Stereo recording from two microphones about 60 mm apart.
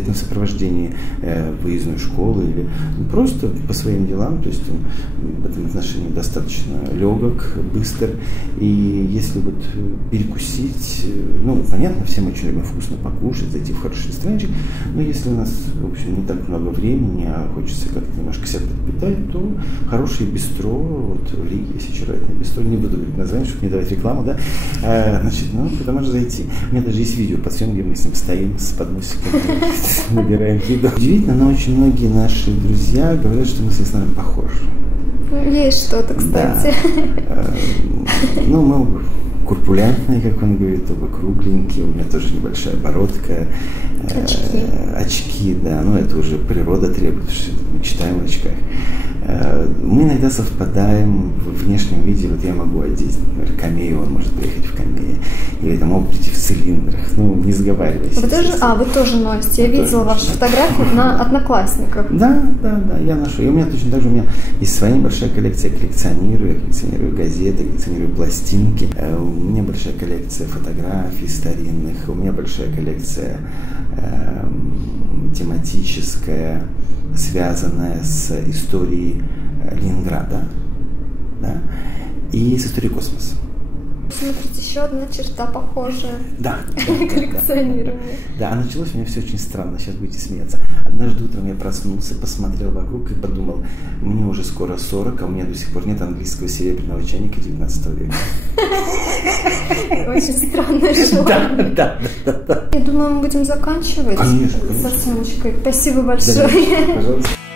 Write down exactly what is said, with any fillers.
на сопровождении э, выездной школы или просто по своим делам, то есть он в этом отношении достаточно легок, быстр. И если вот перекусить, ну, понятно, всем очень любим вкусно покушать, зайти в хороший ресторанчик, но если у нас, в общем, не так много времени, а хочется как-то немножко себя подпитать, то хорошее бистро, вот в Риге есть очаровательное бистро, не буду говорить название, чтобы не давать рекламу, да, а, значит, ну, туда можно зайти. У меня даже есть видео под съем, где мы с ним стоим с подносиком, набираем еду. Удивительно, но очень многие наши друзья говорят, что мы с Александром похожи. Есть что-то, кстати. Да. Ну, мы корпулентные, как он говорит, оба кругленькие, у меня тоже небольшая бородка. Очки. Очки, да, ну это уже природа требует, что мы читаем в очках. Мы иногда совпадаем в внешнем виде, вот я могу одеть, например, камею, он может приехать в камее, или там могут прийти в цилиндрах, ну, не сговаривайся. Вы тоже, а, вы тоже носите, я вы видела вашу фотографию на Одноклассниках. Да, да, да, я ношу, и у меня точно так же, у меня есть своя большая коллекция, я коллекционирую, я коллекционирую газеты, коллекционирую пластинки, у меня большая коллекция фотографий старинных, у меня большая коллекция э, тематическая, связанная с историей Ленинграда, да, и с историей космоса. Смотрите, еще одна черта похожая. Да. Коллекционирование. Да, а началось у меня все очень странно, сейчас будете смеяться. Однажды утром я проснулся, посмотрел вокруг и подумал, мне уже скоро сорок, а у меня до сих пор нет английского серебряного чайника девятнадцатого века. Очень странное желание. Да, да, да. Я думаю, мы будем заканчивать. Конечно, конечно. Со съемочкой. Спасибо большое. Пожалуйста.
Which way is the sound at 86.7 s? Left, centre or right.
Left.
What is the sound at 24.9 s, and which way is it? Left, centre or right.
Speech, right.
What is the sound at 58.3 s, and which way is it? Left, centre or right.
A woman's voice, left.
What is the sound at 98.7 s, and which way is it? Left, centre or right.
Laughter, right.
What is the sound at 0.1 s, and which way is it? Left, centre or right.
Speech, right.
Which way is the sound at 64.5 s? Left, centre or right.
Right.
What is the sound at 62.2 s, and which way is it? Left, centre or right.
Speech, right.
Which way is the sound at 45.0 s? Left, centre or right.
Right.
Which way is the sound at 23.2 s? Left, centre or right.
Right.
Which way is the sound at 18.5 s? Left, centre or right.
Right.